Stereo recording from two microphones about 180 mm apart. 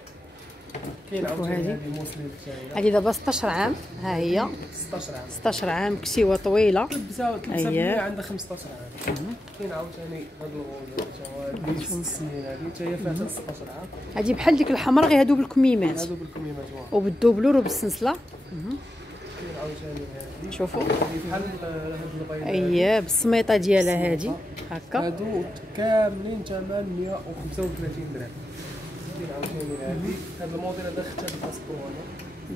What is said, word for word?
هذه هذه دابا ستطاش عام. ها هي ستطاش عام ستطاش عام كسيوه طويله. تلبسها تلبسها عندها خمسطاش عام. كاين عاوتاني هاد الغوزه حتى هو ست سنين. هذه حتى هي فيها ستطاش عام. هذه بحال ديك الحمراء غير هادو بالكميمات. هادو بالكميمات وبالدوبلور وبالسنسله. كاين عاوتاني هذه شوفوا بحال هاد البيضه. اييه بالسميطه ديالها هذه هكا. هادو كاملين ثمن مية وخمسة وثلاثين درهم. عاوتاني هذه هذا الموديل هذا اختار الاسطوانه.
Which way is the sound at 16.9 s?
Centre (ahead or behind).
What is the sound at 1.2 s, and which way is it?
Speech, 10° left (ahead or behind).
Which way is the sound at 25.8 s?
25° right (ahead or behind).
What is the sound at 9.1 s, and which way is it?
Speech, 55° left (ahead or behind).